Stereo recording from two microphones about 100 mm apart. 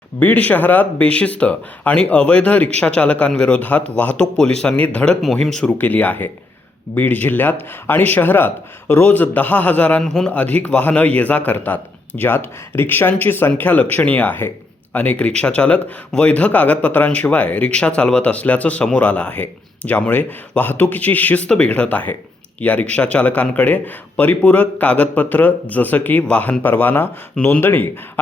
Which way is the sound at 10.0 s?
5° left (ahead or behind).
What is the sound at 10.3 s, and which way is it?
A man's voice, 15° left (ahead or behind).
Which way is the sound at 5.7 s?
20° left (ahead or behind).